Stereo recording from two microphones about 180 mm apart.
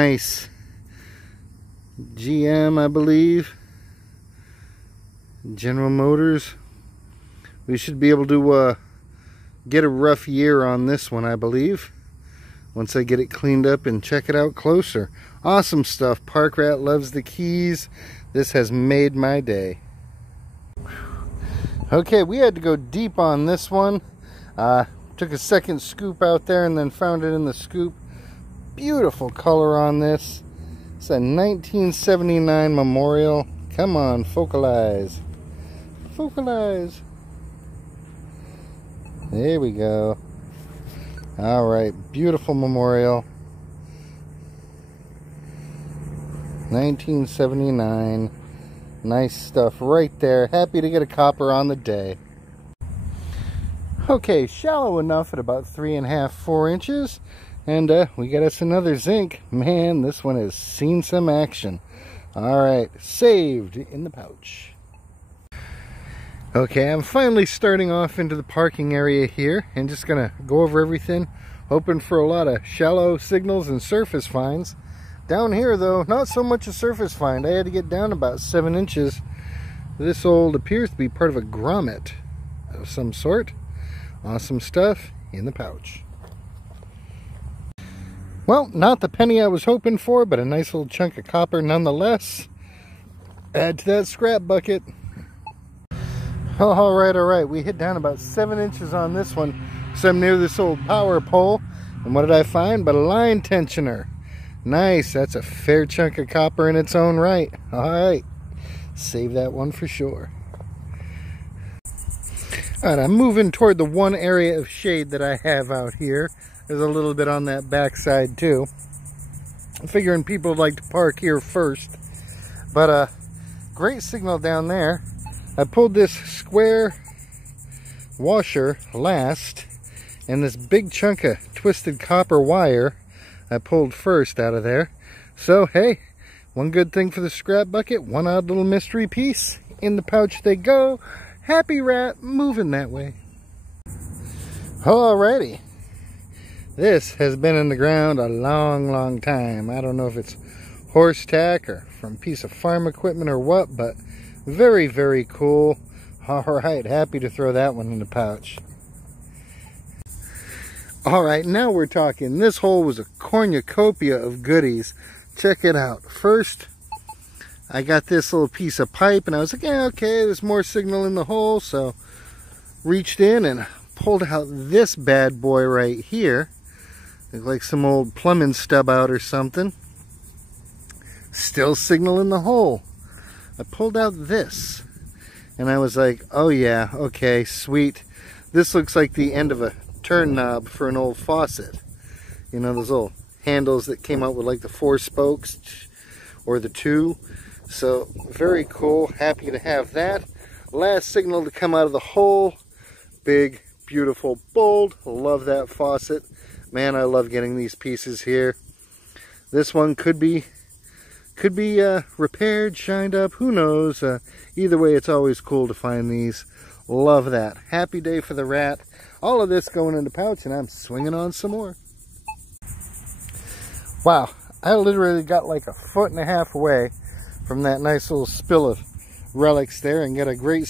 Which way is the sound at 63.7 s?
10° left (ahead or behind).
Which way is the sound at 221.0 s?
Centre (ahead or behind).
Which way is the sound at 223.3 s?
Centre (ahead or behind).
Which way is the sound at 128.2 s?
Centre (ahead or behind).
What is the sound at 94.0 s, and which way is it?
Speech, 5° left (ahead or behind).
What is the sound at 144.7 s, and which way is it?
Speech, centre (ahead or behind).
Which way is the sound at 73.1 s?
10° left (ahead or behind).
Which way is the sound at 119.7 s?
5° right (ahead or behind).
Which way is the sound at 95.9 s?
Centre (ahead or behind).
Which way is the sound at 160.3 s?
Centre (ahead or behind).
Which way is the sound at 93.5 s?
10° right (ahead or behind).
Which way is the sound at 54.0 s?
Centre (ahead or behind).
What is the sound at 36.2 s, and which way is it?
Speech, 5° right (ahead or behind).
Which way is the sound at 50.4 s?
25° right (ahead or behind).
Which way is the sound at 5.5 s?
Centre (ahead or behind).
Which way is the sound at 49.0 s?
25° right (ahead or behind).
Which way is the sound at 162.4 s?
Centre (ahead or behind).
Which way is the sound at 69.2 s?
Centre (ahead or behind).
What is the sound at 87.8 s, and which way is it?
A man's voice, centre (ahead or behind).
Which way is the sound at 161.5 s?
15° left (ahead or behind).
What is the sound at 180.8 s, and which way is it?
Speech, 15° right (ahead or behind).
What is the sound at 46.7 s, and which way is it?
Speech, centre (ahead or behind).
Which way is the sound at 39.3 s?
Centre (ahead or behind).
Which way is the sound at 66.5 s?
Centre (ahead or behind).